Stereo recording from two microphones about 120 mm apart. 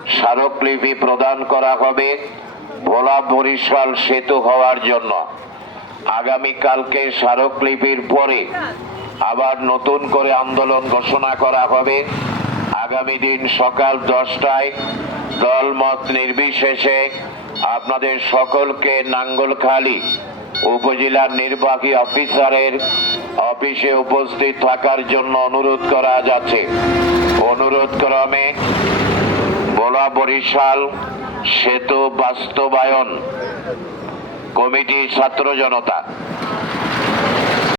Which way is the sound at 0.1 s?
45° right (ahead or behind).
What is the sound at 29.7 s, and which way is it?
A man's voice, 40° right (ahead or behind).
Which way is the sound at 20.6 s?
35° right (ahead or behind).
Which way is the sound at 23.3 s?
50° right (ahead or behind).